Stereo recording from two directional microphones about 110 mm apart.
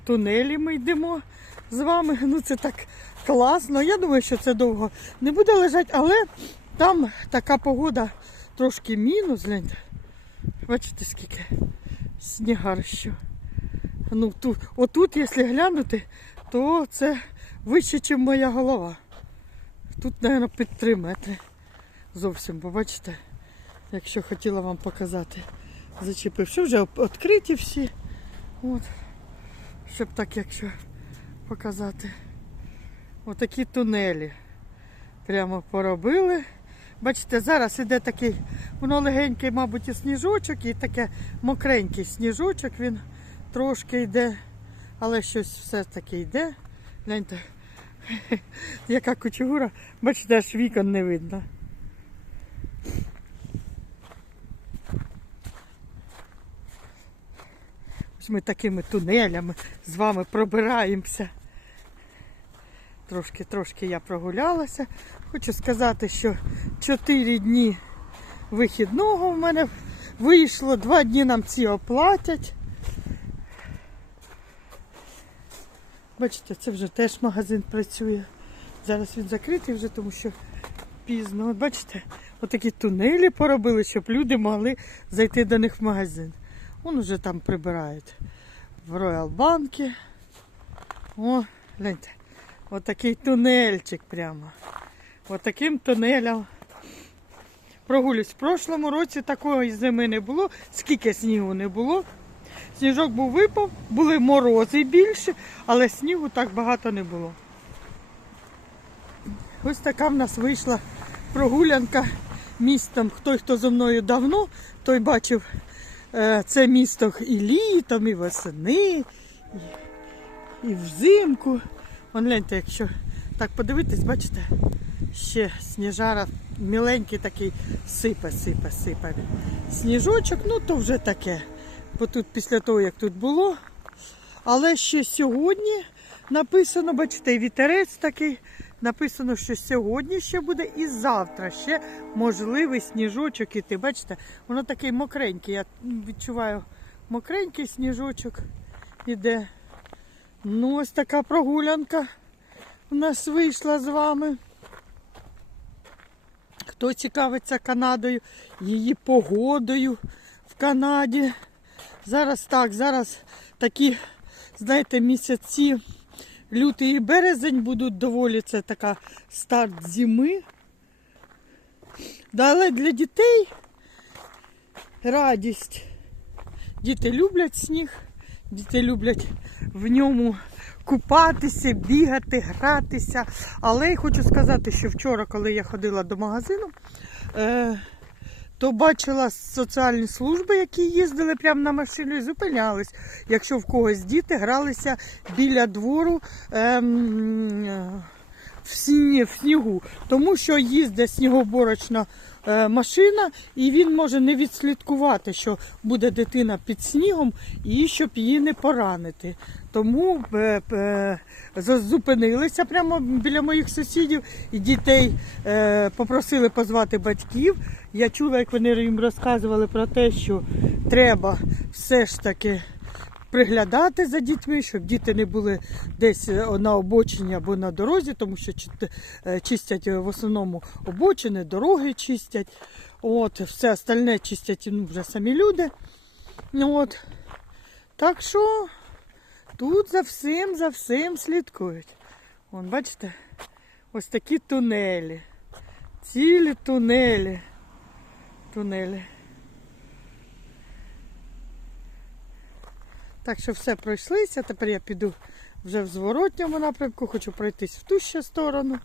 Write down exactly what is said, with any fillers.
Тунелі ми йдемо з вами. Ну це так класно. Я думаю, що це довго не буде лежати, але там така погода трошки мінус. Гляньте. Бачите, скільки снігарищу. Ну, тут, отут, якщо глянути, то це вище, ніж моя голова. Тут, мабуть, під три метри. Зовсім, побачите, якщо хотіла вам показати. Зачепив. Що вже відкриті всі. От. Щоб так, якщо показати. Отакі тунелі. Прямо поробили. Бачите, зараз іде такий, воно легенький, мабуть, і сніжочок, і таке мокренький сніжочок, він трошки йде, але щось все-таки йде. Гляньте, яка кучугура, бачите, аж вікон не видно. Ось ми такими тунелями з вами пробираємося. Трошки-трошки я прогулялася. Хочу сказати, що чотири дні вихідного в мене вийшло. Два дні нам ці оплатять. Бачите, це вже теж магазин працює. Зараз він закритий вже, тому що пізно. От бачите, отакі тунелі поробили, щоб люди могли зайти до них в магазин. Вон уже там прибирають в Роял Банки. О, гляньте. Отакий тунельчик прямо. Отаким тунелем. Прогулюсь. В прошлому році такої зими не було. Скільки снігу не було. Сніжок був випав, були морози більше, але снігу так багато не було. Ось така в нас вийшла прогулянка містом. Хто, хто зо мною давно, той бачив це місто і літом, і восени, і, і взимку. Вон гляньте, якщо так подивитись, бачите, ще сніжара міленький такий сипе, сипе, сипе. Сніжочок, ну то вже таке. Бо тут після того, як тут було. Але ще сьогодні написано, бачите, вітерець такий, написано, що сьогодні ще буде і завтра ще можливий сніжочок іти. Бачите, воно такий мокренький, я відчуваю мокренький сніжочок іде. Ну, ось така прогулянка у нас вийшла з вами. Хто цікавиться Канадою, її погодою в Канаді. Зараз так, зараз такі, знаєте, місяці, лютий і березень будуть доволі, це така старт зими. Але для дітей радість. Діти люблять сніг, діти люблять в ньому купатися, бігати, гратися. Але я хочу сказати, що вчора, коли я ходила до магазину, е, то бачила соціальні служби, які їздили прямо на машину і зупинялись. Якщо в когось діти гралися біля двору е, в снігу. Тому що їздить снігоборочна е, машина, і він може не відслідкувати, що буде дитина під снігом, і щоб її не поранити. Тому е, е, зупинилися прямо біля моїх сусідів, і дітей е, попросили позвати батьків. Я чула, як вони їм розказували про те, що треба все ж таки приглядати за дітьми, щоб діти не були десь на обочині або на дорозі, тому що чистять в основному обочини, дороги чистять. От, все остальне чистять ну, вже самі люди. От. Так що тут за всім, за всім слідкують. Вон, бачите, ось такі тунелі. Цілі тунелі. Тунелі. Так що все пройшлися, тепер я піду вже в зворотньому напрямку, хочу пройтись в ту ще сторону.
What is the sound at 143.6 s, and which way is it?
Speech, 25° left (ahead or behind).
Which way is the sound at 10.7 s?
15° left (ahead or behind).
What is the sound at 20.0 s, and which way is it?
Speech, 25° left (ahead or behind).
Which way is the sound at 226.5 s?
45° left (ahead or behind).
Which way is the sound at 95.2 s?
20° left (ahead or behind).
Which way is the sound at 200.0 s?
30° left (ahead or behind).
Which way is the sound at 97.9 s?
5° right (ahead or behind).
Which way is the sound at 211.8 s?
35° left (ahead or behind).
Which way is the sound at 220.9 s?
25° left (ahead or behind).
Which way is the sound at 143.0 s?
Centre (ahead or behind).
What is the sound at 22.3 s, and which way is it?
Speech, 25° left (ahead or behind).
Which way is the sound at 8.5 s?
35° left (ahead or behind).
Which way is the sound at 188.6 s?
45° right (ahead or behind).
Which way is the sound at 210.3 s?
15° left (ahead or behind).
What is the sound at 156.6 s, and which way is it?
Speech, 40° left (ahead or behind).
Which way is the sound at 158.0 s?
45° left (ahead or behind).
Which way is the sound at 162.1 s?
55° left (ahead or behind).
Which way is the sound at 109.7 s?
30° left (ahead or behind).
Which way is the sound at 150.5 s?
40° left (ahead or behind).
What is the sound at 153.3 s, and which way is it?
Speech, 50° left (ahead or behind).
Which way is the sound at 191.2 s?
20° right (ahead or behind).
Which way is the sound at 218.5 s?
5° left (ahead or behind).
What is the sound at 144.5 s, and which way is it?
Speech, 45° left (ahead or behind).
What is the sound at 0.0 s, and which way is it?
Speech, 20° left (ahead or behind).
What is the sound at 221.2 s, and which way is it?
Speech, 40° left (ahead or behind).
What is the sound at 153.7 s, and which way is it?
Speech, 40° left (ahead or behind).